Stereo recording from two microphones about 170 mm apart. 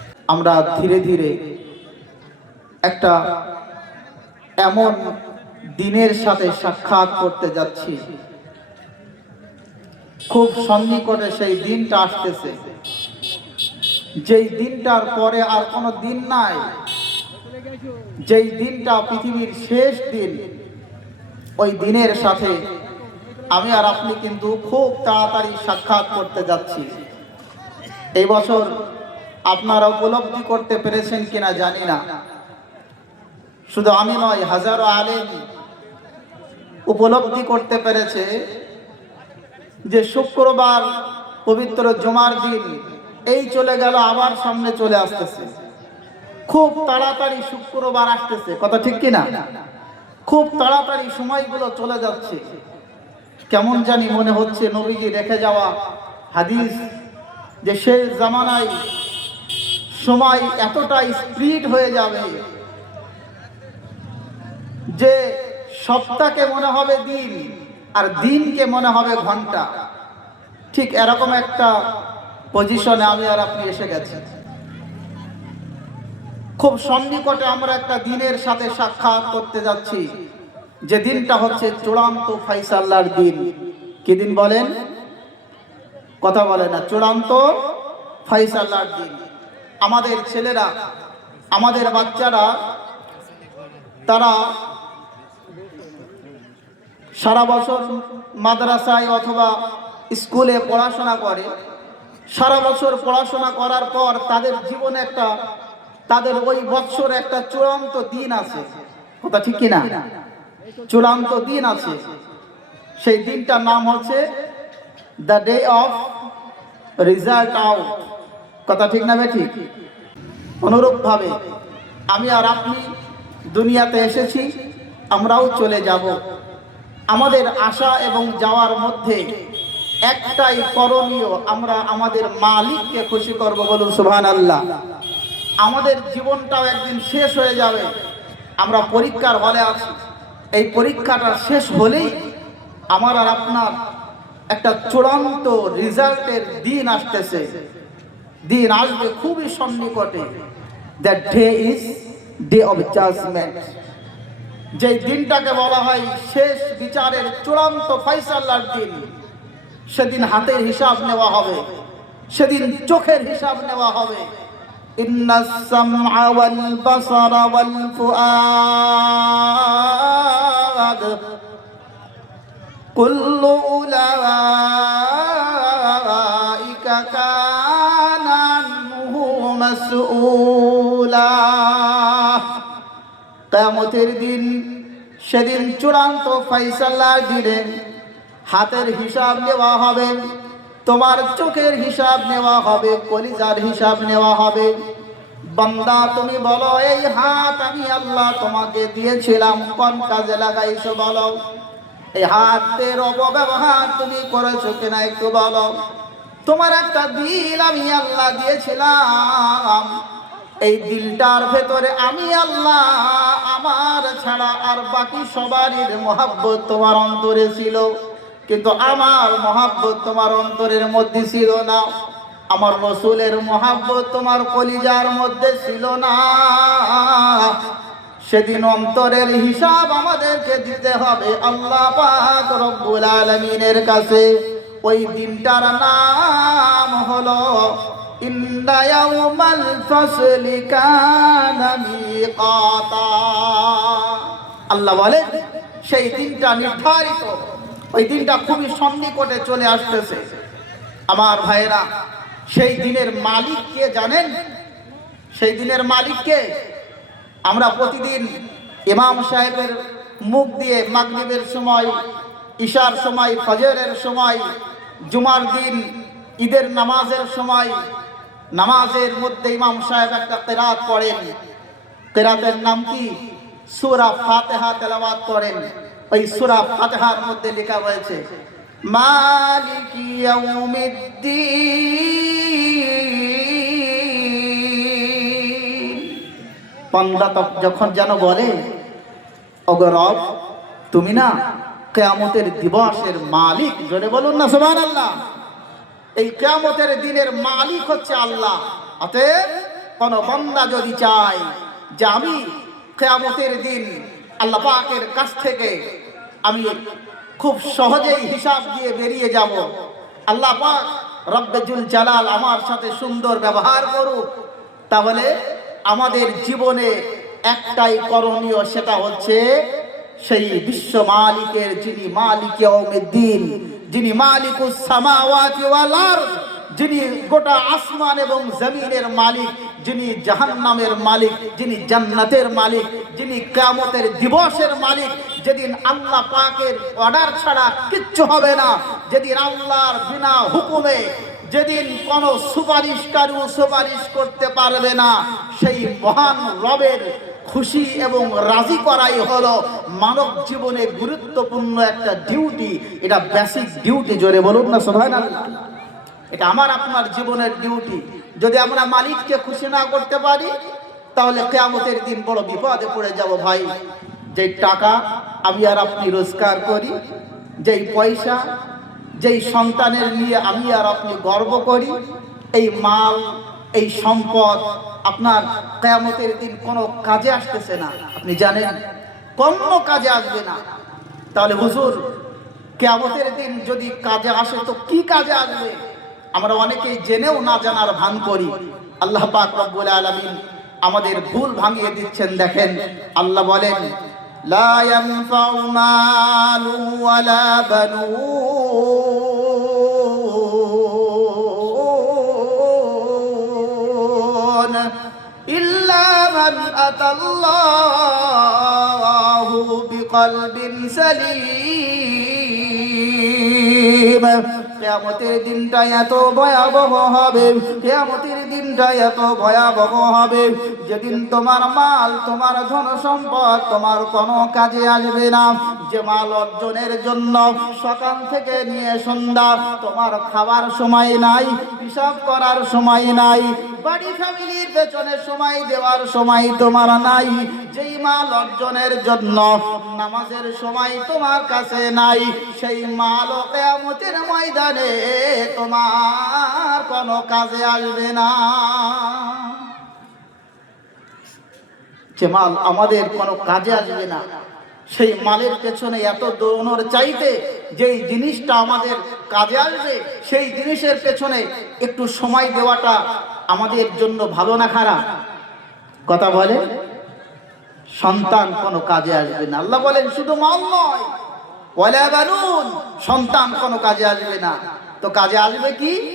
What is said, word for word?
আমরা ধীরে ধীরে একটা এমন দিনের সাথে সাক্ষাৎ করতে যাচ্ছি, খুব সন্নিকটে সেই দিনটা আসতেছে, যেই দিনটার পরে আর কোনো দিন নাই, যেই দিনটা পৃথিবীর শেষ দিন। ওই দিনের সাথে আমি আর আপনি কিন্তু খুব তাড়াতাড়ি সাক্ষাৎ করতে যাচ্ছি। এই বছর আপনারা উপলব্ধি করতে পেরেছেন কিনা জানি না, শুধু আমি নয়, হাজারো আলেম উপলব্ধি করতে পেরেছে যে শুক্রবার পবিত্র জুমার দিন এই চলে গেল, আবার সামনে চলে আসতেছে, খুব তাড়াতাড়ি শুক্রবার আসতেছে। কথা ঠিক কিনা? খুব তাড়াতাড়ি সময়গুলো চলে যাচ্ছে। কেমন জানি মনে হচ্ছে নবীজি রেখে যাওয়া হাদিস, যে শেষ জামানায় সময় এতটা স্পিড হয়ে যাবে যে সপ্তাহকে মনে হবে দিন আর দিনকে মনে হবে ঘন্টা। ঠিক এরকম একটা পজিশনে আমি আর আপনি এসে গেছি। খুব সন্নিকটে আমরা একটা দিনের সাথে সাক্ষাৎ করতে যাচ্ছি, যে দিনটা হচ্ছে চূড়ান্ত ফাইসালার দিন। কি দিন বলেন? কথা বলে না। চূড়ান্ত ফাইসালার দিন। আমাদের ছেলেরা, আমাদের বাচ্চারা, তারা সারা বছর মাদ্রাসায় অথবা স্কুলে পড়াশোনা করে। সারা বছর পড়াশোনা করার পর তাদের জীবনে একটা, তাদের ওই বছর একটা চূড়ান্ত দিন আছে। কথা ঠিক কিনা? চূড়ান্ত দিন আছে। সেই দিনটার নাম হচ্ছে the day of result out. কথা ঠিক না বেঠিক? অনুরূপ ভাবে আমি আর আপনি দুনিয়াতে এসেছি, আমরাও চলে যাব। আমাদের আসা এবং যাওয়ার মধ্যে একটাই করণীয়, আমরা আমাদের মালিককে খুশি করব। বলুন সুবহানাল্লাহ। আমাদের জীবনটাও একদিন শেষ হয়ে যাবে। আমরা পরীক্ষার হলে আছি, এই পরীক্ষাটা শেষ হলেই আমার আর আপনার একটা চূড়ান্ত রেজাল্টের দিন আসতেছে। দিন আসবে খুবই সন্নিকটে। That day is day of judgement. যেই দিনটাকে বলা হয় শেষ বিচারের চূড়ান্ত ফাইসালার দিন। সেদিন হাতের হিসাব নেওয়া হবে, সেদিন চোখের হিসাব নেওয়া হবে। ইন্নাস সামআ ওয়াল বাসারা ওয়াল ফুআদ কুল্লু উলাইকা কানা আনহু মাসউলা। কিয়ামতের দিন, সেদিন চূড়ান্ত ফাইসালার দিনে হাতের হিসাব নেওয়া হবে, তোমার চোখের হিসাব নেওয়া হবে, কলিজার হিসাব নেওয়া হবে। বান্দা তুমি বলো, এই হাত আমি আল্লাহ তোমাকে দিয়েছিলাম, কোন কাজে লাগাইছো বলো। এই হাতের অপব্যবহার তুমি করেছো কিনা একটু বলো। তোমার একটা দিল আমি আল্লাহ দিয়েছিলাম, এই দিলটার ভেতরে আমি আল্লাহ আমার ছাড়া আর বাকি সবারই মহব্বত তোমার অন্তরে ছিল, কিন্তু আমার মহব্বত তোমার অন্তরের মধ্যে ছিল না। আমার রাসূলের মহব্বত তোমার কলিজার মধ্যে ছিল না। সেদিন অন্তরের হিসাব আমাদেরকে দিতে হবে আল্লাহ পাক রব্বুল আলামিনের কাছে। ওই দিনটার নাম হলো ইন্না ইয়াউমাল ফাসলি কানা মিকাতা। আল্লাহ বলেন সেই দিনটা নির্ধারিত, ওই দিনটা খুবই সন্নিকটে চলে আসতেছে। আমার ভাইয়েরা, সেই দিনের মালিক কে জানেন? সেই দিনের মালিককে আমরা প্রতিদিন ইমাম সাহেবের মুখ দিয়ে মাগরিবের সময়, ইশার সময়, ফজরের সময়, জুমার দিন, ঈদের নামাজের সময় নামাজের মধ্যে ইমাম সাহেব একটা কিরাত পড়েন। কিরাতের নাম কি? সূরা ফাতিহা তেলাওয়াত করেন। ওই সূরা ফাতিহার মধ্যে লেখা রয়েছে মালিকি ইয়াউমিদ্দিন। বান্দা যখন যেন বলে, ওগো রব, তুমি না কিয়ামতের দিবসের মালিক। জোরে বলুন না সুবহানাল্লাহ। এই কিয়ামতের দিনের মালিক হচ্ছে আল্লাহ। অতএব কোন বান্দা যদি চায় যে আমি কিয়ামতের দিন আল্লাহ পাকের কাছ থেকে আমি খুব সহজেই হিসাব দিয়ে বেরিয়ে যাব, আল্লাহ পাক রব্বুল জালাল আমার সাথে সুন্দর ব্যবহার করুক, তাহলে আমাদের জীবনে একটাই করণীয়, সেটা হচ্ছে সেই বিশ্ব মালিকের, যিনি মালিক ইয়াউমিদ্দিন, যিনি মালিকুস সামাওয়াতি ওয়াল আরদ, যিনি গোটা আসমান এবং জমিনের মালিক, যিনি জাহান্নামের মালিক, যিনি জান্নাতের মালিক, যিনি কিয়ামতের দিবসের মালিক, যেদিন আল্লাহ পাকের অর্ডার ছাড়া কিচ্ছু হবে না, যেদিন আল্লাহর বিনা হুকুমে, যেদিন কোনো সুপারিশকারী সুপারিশ করতে পারবে না, সেই মহান রবের খুশি এবং রাজি করাই হলো মানব জীবনে গুরুত্বপূর্ণ একটা ডিউটি। এটা বেসিক ডিউটি। জোরে বলুন না সুবহানাল্লাহ। এটা আমার আপনার জীবনের ডিউটি। যদি আমরা মালিককে খুশি না করতে পারি, তাহলে কিয়ামতের দিন বড় বিপদে পড়ে যাব ভাই। যেই টাকা আমি আর আপনি রোজগার করি, যেই পয়সা, যেই সন্তানের নিয়ে আমি আর আপনি গর্ব করি, এই মাল, এই সম্পদ আপনার কিয়ামতের দিন কোনো কাজে আসতেছে না। আপনি জানেন, কোনো কাজে আসবে না। তাহলে হুজুর, কিয়ামতের দিন যদি কাজে আসে তো কি কাজে আসবে? আমরা অনেকেই জেনেও না জানার ভান করি। আল্লাহ পাক রব্বুল আলামিন আমাদের ভুল ভাঙিয়ে দিচ্ছেন। দেখেন, আল্লাহ বলেন লা ইয়ানফাউ মালু ওয়ালা বানুন ইল্লা মান আতাল্লাহু বিকলবিন সালিম। কিয়ামতের দিনটা এত ভয়াবহ হবে, কিয়ামতের দিনটা এত ভয়াবহ হবে, যেদিন তোমার মাল, তোমার ধন সম্পদ তোমার কোনো কাজে আসবে না। যে মাল অর্জনের জন্য সকাল থেকে নিয়ে সন্ধ্যা তোমার খাবার সময় নাই, হিসাব করার সময় নাই, বাড়ি ফ্যামিলির পেছনে সময় দেওয়ার সময় তোমার নাই, যেই মাল অর্জনের জন্য নামাজের সময় তোমার কাছে নাই, সেই মাল কিয়ামতের ময়দানে তোমার কোনো কাজে আসবে না। যে মাল আমাদের কোনো কাজে আসবে না, সেই মালের পেছনে এত দৌড়ানোর চাইতে যেই জিনিসটা আমাদের কাজে আসবে সেই জিনিসের পেছনে একটু সময় দেওয়াটা আমাদের জন্য ভালো না খারাপ? কথা বলে। সন্তান কোনো কাজে আসবে না। আল্লাহ বলেন শুধু মাল নয়, ওয়ালা বানুন, সন্তান কোনো কাজে আসবে না। তো কাজে আসবে কি?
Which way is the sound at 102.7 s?
20° right (ahead or behind).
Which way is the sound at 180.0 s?
40° right (ahead or behind).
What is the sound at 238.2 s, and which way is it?
Music, 20° right (ahead or behind).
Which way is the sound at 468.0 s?
20° right (ahead or behind).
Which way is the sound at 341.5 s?
15° right (ahead or behind).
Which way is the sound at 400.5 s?
15° right (ahead or behind).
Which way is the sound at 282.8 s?
15° right (ahead or behind).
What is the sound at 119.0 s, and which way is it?
A man's voice, 15° right (ahead or behind).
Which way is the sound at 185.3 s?
20° right (ahead or behind).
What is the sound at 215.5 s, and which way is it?
Chant, 15° right (ahead or behind).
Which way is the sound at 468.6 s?
40° right (ahead or behind).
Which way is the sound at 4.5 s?
20° right (ahead or behind).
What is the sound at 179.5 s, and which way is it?
Music, 15° right (ahead or behind).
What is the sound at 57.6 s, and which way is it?
A woman's voice, 15° right (ahead or behind).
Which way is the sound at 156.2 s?
20° right (ahead or behind).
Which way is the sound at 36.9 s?
40° right (ahead or behind).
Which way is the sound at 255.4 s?
20° right (ahead or behind).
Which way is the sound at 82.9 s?
20° right (ahead or behind).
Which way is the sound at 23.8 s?
15° right (ahead or behind).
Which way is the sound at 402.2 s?
20° right (ahead or behind).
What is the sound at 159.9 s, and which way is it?
A man's voice, 15° right (ahead or behind).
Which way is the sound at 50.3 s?
15° right (ahead or behind).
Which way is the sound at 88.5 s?
15° right (ahead or behind).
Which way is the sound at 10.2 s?
20° right (ahead or behind).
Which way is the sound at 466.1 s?
15° right (ahead or behind).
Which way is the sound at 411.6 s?
15° right (ahead or behind).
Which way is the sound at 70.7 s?
15° right (ahead or behind).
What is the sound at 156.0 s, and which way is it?
A man's voice, 40° right (ahead or behind).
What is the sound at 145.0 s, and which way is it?
A man's voice, 15° right (ahead or behind).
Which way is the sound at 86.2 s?
20° right (ahead or behind).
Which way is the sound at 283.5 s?
15° right (ahead or behind).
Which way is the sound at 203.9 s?
40° right (ahead or behind).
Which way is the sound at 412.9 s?
20° right (ahead or behind).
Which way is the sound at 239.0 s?
40° right (ahead or behind).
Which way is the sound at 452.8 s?
20° right (ahead or behind).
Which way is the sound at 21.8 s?
20° right (ahead or behind).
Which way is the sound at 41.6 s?
20° right (ahead or behind).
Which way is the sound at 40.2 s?
25° right (ahead or behind).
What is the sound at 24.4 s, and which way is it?
A man's voice, 40° right (ahead or behind).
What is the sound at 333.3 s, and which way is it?
A man's voice, 15° right (ahead or behind).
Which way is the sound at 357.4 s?
20° right (ahead or behind).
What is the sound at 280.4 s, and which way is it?
Mantra, 40° right (ahead or behind).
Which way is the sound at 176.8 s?
15° right (ahead or behind).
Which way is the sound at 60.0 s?
20° right (ahead or behind).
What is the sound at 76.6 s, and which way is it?
A man's voice, 20° right (ahead or behind).